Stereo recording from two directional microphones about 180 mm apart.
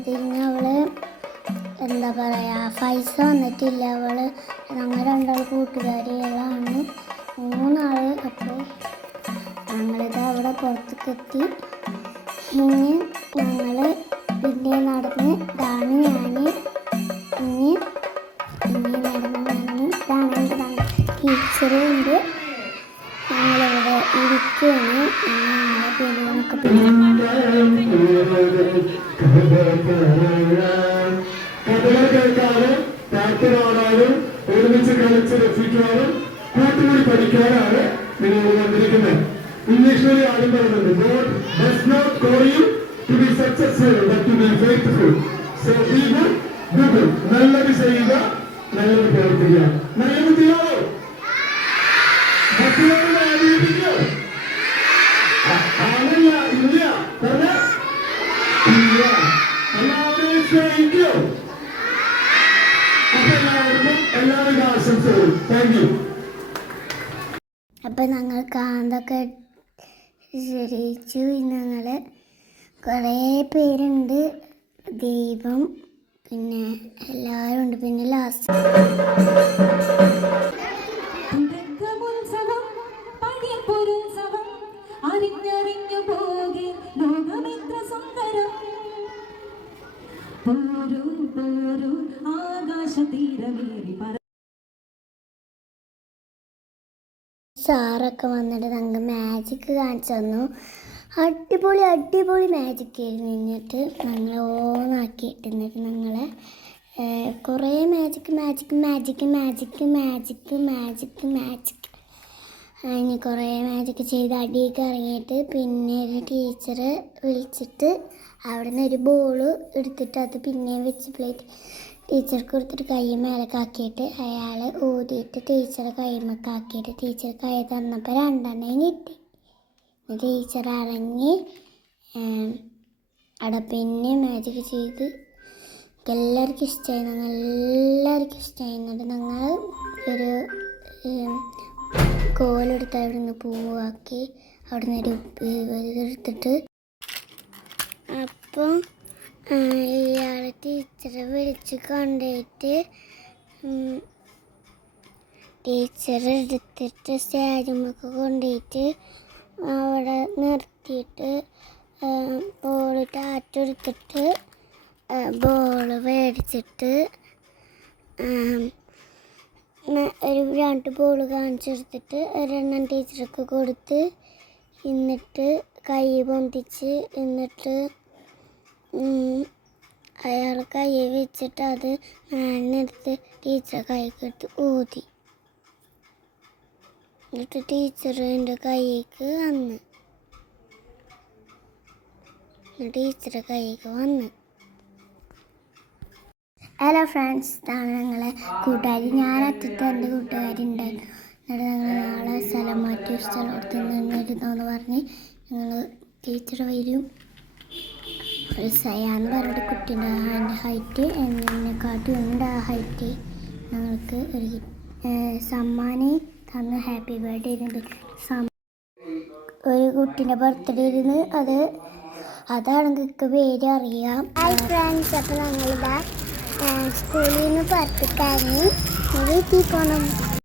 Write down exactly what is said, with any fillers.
പിന്നെ അവള് എന്താ പറയുക പൈസ വന്നിട്ടില്ല. അവള് ഞങ്ങൾ രണ്ടാൾ കൂട്ടുകാരികളാണ്, മൂന്നാൾ. അപ്പോൾ ഞങ്ങളിത് അവിടെ പുറത്തേക്കെത്തി. ഇനി ഞങ്ങൾ പിന്നെ നടന്ന് ഇതാണ് ഞാൻ ഇനി ഇനി നടന്ന് നടന്ന് ഇതാണ് എന്താണ് ടീച്ചറുണ്ട്. ഞങ്ങളിവിടെ ഇരിക്കുകയാണ്. ഞങ്ങളെ പേരുകളൊക്കെ പാട്ടുപാടാനും ഒരുമിച്ച് കളിച്ച് രസിക്കാനും കൂട്ടുകൂടി പഠിക്കാനാണ് നിങ്ങൾ വന്നിരിക്കുന്നത്. ഇംഗ്ലീഷിൽ ആദ്യം പറയുന്നുണ്ട്, God does not call you to be successful but to be faithful. So be good, do good. നല്ലത് ചെയ്യുക, നല്ലത് പ്രവർത്തിക്കുക. നല്ലത് ചെയ്യാമോ? മറ്റുള്ളവരുടെ ആഗ്രഹിക്കോ? അതല്ല, ഇല്ല. പറഞ്ഞ ഇല്ല. എല്ലാവരെയും സ്നേഹിക്കോ? അപ്പൊ എല്ലാവർക്കും എല്ലാവരുടെ ആശംസകളും. Thank you. അപ്പം ഞങ്ങൾ കാന്തൊക്കെ ശരിച്ചു. ഞങ്ങൾ കുറേ പേരുണ്ട്, ദൈവം പിന്നെ എല്ലാവരും ഉണ്ട്. പിന്നെ ലാസ്റ്റ് സാറൊക്കെ വന്നിട്ട് ഞങ്ങൾക്ക് മാജിക് കാണിച്ചു തന്നു. അടിപൊളി അടിപൊളി മാജിക് ആയിരുന്നു. കഴിഞ്ഞിട്ട് ഞങ്ങൾ ഓണാക്കിയിട്ട് എന്നിട്ട് ഞങ്ങളെ കുറേ magic magic magic magic magic magic magic അതിന് കുറേ മാജിക് ചെയ്ത് അടിയൊക്കെ ഇറങ്ങിയിട്ട് പിന്നെ ഒരു ടീച്ചറെ വിളിച്ചിട്ട് അവിടെ നിന്ന് ഒരു ബോള് എടുത്തിട്ട് അത് പിന്നെയും വെച്ച് പ്ലേറ്റ് ടീച്ചർക്ക് കൊടുത്തിട്ട് കൈ മേലൊക്കെ ആക്കിയിട്ട് അയാൾ ഊതിയിട്ട് ടീച്ചറെ കൈമൊക്കെ ആക്കിയിട്ട് ടീച്ചർ കൈ തന്നപ്പോൾ രണ്ടെണ്ണം കിട്ടി. ടീച്ചർ ഇറങ്ങി അവിടെ പിന്നെ മാജിക് ചെയ്ത് എല്ലാവർക്കും ഇഷ്ടമായി. ഞങ്ങൾ എല്ലാവർക്കും ഇഷ്ടമായിരുന്നുണ്ട്. ഞങ്ങൾ ഒരു കോലെടുത്ത് അവിടെ നിന്ന് പൂവാക്കി അവിടെ നിന്ന് ഒരു ഇതെടുത്തിട്ട് അപ്പോൾ ഇയാൾ ടീച്ചറെ വിളിച്ച് കൊണ്ടുപോയിട്ട് ടീച്ചറെ എടുത്തിട്ട് സ്റ്റേജിമൊക്കെ കൊണ്ടുപോയിട്ട് അവിടെ നിർത്തിയിട്ട് ബോള് ടാറ്റെടുത്തിട്ട് ബോള് മേടിച്ചിട്ട് ഒരു രണ്ട് ബോള് കാണിച്ചെടുത്തിട്ട് ഒരെണ്ണം ടീച്ചർക്ക് കൊടുത്ത് എന്നിട്ട് കൈ പൊന്തിച്ച് എന്നിട്ട് അയാൾ കൈ വെച്ചിട്ട് അത് ഞാനെടുത്ത് ടീച്ചറെ കൈക്കെടുത്ത് ഊതി. എന്നിട്ട് ടീച്ചർ എൻ്റെ കൈക്ക് വന്ന് ടീച്ചറെ കൈക്ക് വന്ന് ഹലോ ഫ്രണ്ട്സ്, ഇതാണ് ഞങ്ങളെ കൂട്ടുകാരി. ഞാനെത്തിട്ട് എൻ്റെ കൂട്ടുകാരി ഉണ്ടായിരുന്നു. എന്നിട്ട് ഞങ്ങൾ നാളെ സ്ഥലം മാറ്റി സ്ഥലത്ത് നിന്നിരുന്നോന്ന് പറഞ്ഞ് ഞങ്ങൾ ടീച്ചർ വരും. ഒരു സയാന്ന് പറഞ്ഞിട്ട് കുട്ടീൻ്റെ അതിൻ്റെ ഹൈറ്റ് എന്നെക്കാട്ടും ഉണ്ട്. ആ ഹൈറ്റ് ഞങ്ങൾക്ക് ഒരു സമ്മാനം തന്ന് ഹാപ്പി ബർത്ത്ഡേ ഇരുന്ന് ഒരു കുട്ടീൻ്റെ ബർത്ത്ഡേ ഇരുന്ന് അത് അതാണ് നിങ്ങൾക്ക് പേര് അറിയാം. ഹായ് ഫ്രണ്ട്സ്, അപ്പോൾ ഞങ്ങളിതാ സ്കൂളിൽ നിന്ന് പുറത്തേക്കായിരുന്നു വീട്ടിൽ പോകണം.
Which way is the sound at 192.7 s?
45° right (ahead or behind).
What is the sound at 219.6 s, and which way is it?
A child's voice, 30° right (ahead or behind).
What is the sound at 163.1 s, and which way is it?
Speech, 35° right (ahead or behind).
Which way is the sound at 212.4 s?
15° right (ahead or behind).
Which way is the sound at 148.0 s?
40° right (ahead or behind).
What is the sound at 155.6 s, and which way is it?
Speech, 35° right (ahead or behind).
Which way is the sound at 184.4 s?
40° right (ahead or behind).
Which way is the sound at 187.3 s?
45° right (ahead or behind).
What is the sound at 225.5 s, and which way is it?
A child's voice, 10° right (ahead or behind).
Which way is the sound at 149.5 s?
55° right (ahead or behind).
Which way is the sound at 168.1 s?
50° right (ahead or behind).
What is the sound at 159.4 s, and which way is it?
Child singing, 20° right (ahead or behind).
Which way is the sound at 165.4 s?
65° right (ahead or behind).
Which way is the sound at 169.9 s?
35° right (ahead or behind).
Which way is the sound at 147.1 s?
10° right (ahead or behind).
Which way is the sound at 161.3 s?
30° right (ahead or behind).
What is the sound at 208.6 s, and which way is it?
A woman's voice, 30° right (ahead or behind).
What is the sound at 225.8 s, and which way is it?
Speech, 15° left (ahead or behind).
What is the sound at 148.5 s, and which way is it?
Speech, 40° right (ahead or behind).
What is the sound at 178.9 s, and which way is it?
A child's voice, 25° right (ahead or behind).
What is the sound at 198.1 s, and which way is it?
Child singing, 25° right (ahead or behind).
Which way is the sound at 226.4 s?
10° right (ahead or behind).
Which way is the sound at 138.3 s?
20° right (ahead or behind).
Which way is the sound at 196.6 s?
20° right (ahead or behind).